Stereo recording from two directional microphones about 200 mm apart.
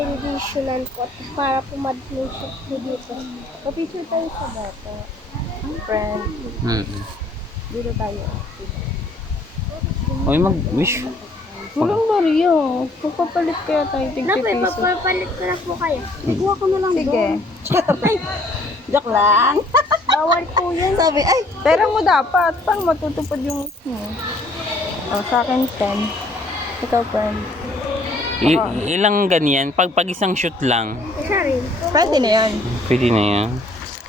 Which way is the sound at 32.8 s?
35° right (ahead or behind).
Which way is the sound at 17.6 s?
10° right (ahead or behind).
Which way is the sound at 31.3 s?
15° right (ahead or behind).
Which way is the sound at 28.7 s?
35° right (ahead or behind).